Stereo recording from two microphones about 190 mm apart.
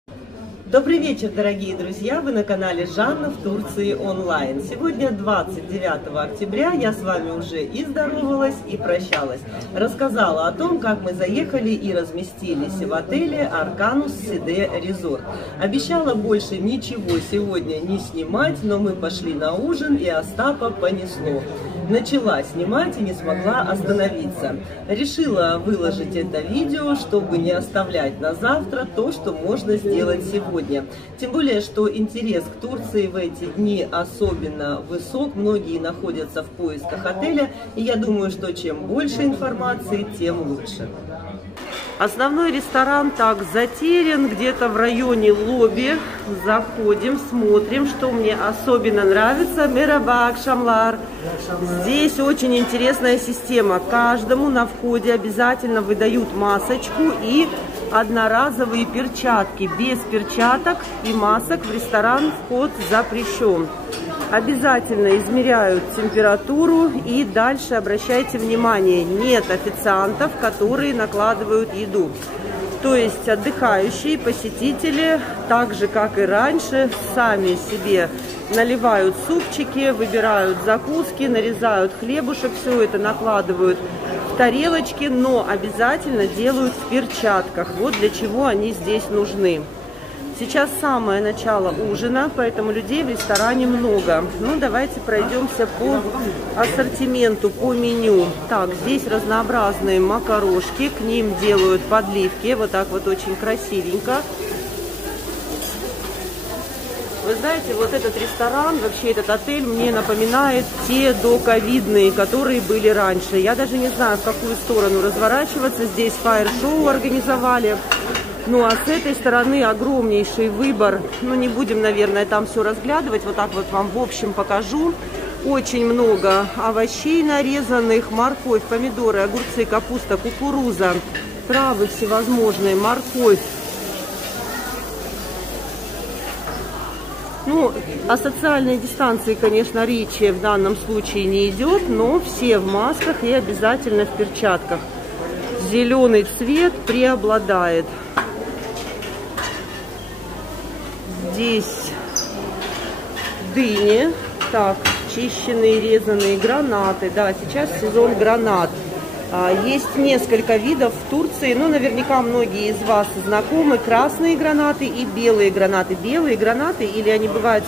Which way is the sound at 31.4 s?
Centre (ahead or behind).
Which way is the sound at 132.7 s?
Centre (ahead or behind).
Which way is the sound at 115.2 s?
10° left (ahead or behind).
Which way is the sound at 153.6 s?
Centre (ahead or behind).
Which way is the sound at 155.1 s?
5° right (ahead or behind).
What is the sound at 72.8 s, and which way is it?
Speech, 5° left (ahead or behind).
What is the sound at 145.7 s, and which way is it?
A woman's voice, 5° right (ahead or behind).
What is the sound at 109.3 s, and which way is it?
Speech, 5° left (ahead or behind).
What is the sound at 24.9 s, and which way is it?
A woman's voice, 5° left (ahead or behind).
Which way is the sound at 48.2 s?
Centre (ahead or behind).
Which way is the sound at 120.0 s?
10° right (ahead or behind).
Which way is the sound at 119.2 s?
5° right (ahead or behind).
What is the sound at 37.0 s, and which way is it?
A woman's voice, 5° left (ahead or behind).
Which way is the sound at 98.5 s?
Centre (ahead or behind).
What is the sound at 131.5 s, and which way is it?
Speech, 15° right (ahead or behind).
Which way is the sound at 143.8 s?
5° right (ahead or behind).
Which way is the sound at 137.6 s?
5° right (ahead or behind).